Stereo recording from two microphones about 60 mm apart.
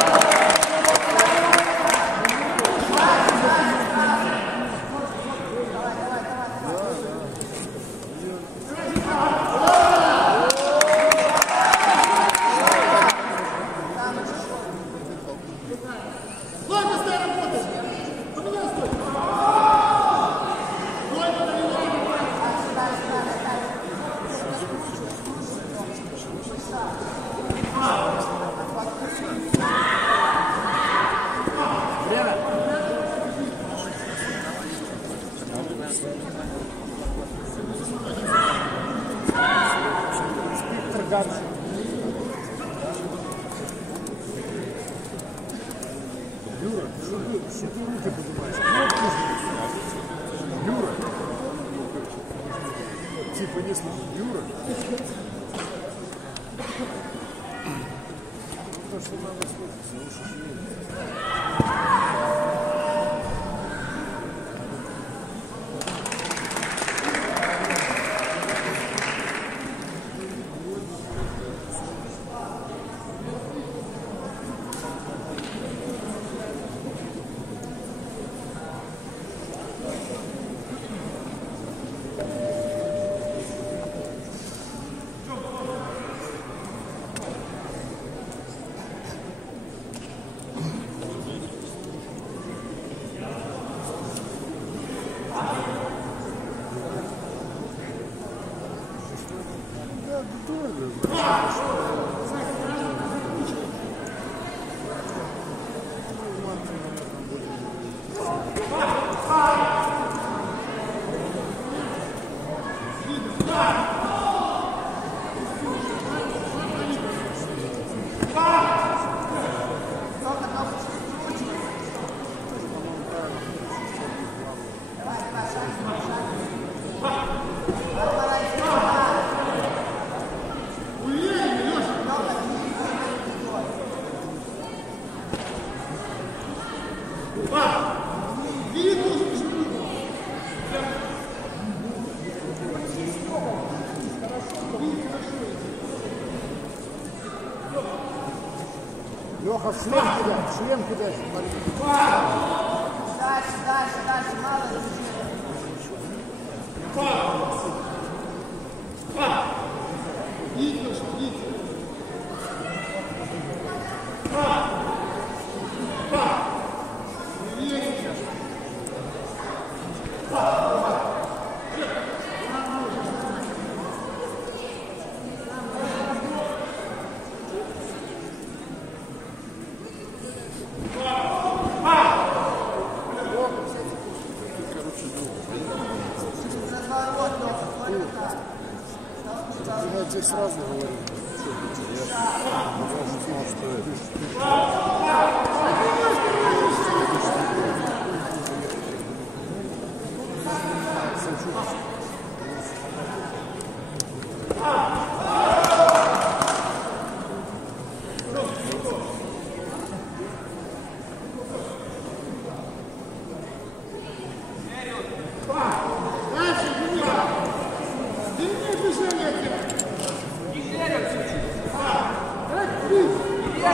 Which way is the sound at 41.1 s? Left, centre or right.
Right.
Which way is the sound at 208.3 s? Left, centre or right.
Right.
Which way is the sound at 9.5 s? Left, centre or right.
Centre.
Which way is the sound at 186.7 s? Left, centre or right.
Right.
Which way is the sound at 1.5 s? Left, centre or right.
Right.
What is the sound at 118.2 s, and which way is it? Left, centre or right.
Basketball bounce, right.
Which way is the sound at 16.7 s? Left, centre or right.
Centre.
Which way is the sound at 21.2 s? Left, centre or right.
Centre.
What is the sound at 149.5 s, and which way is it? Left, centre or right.
A man's voice, right.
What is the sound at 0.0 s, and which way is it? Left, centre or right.
Applause, right.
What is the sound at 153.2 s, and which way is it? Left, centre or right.
A woman's voice, right.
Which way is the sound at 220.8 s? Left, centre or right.
Centre.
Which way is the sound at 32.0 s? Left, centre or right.
Right.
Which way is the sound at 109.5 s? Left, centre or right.
Centre.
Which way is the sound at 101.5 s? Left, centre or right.
Right.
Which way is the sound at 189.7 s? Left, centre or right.
Right.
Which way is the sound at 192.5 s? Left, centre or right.
Centre.